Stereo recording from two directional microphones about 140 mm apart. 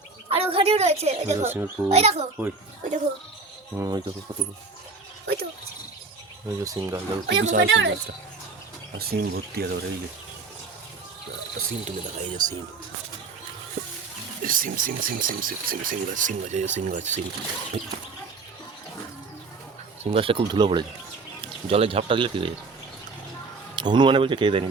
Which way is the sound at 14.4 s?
80° right.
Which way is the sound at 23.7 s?
30° right (ahead or behind).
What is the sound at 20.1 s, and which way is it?
Speech, 40° right (ahead or behind).